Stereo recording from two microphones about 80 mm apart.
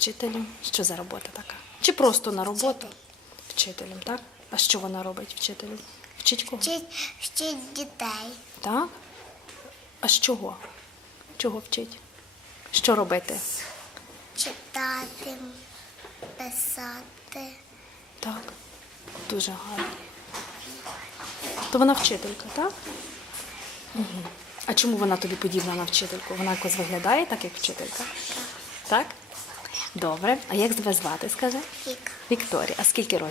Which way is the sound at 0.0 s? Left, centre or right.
Left.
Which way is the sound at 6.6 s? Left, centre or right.
Centre.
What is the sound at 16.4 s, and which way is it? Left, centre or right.
A child's voice, centre.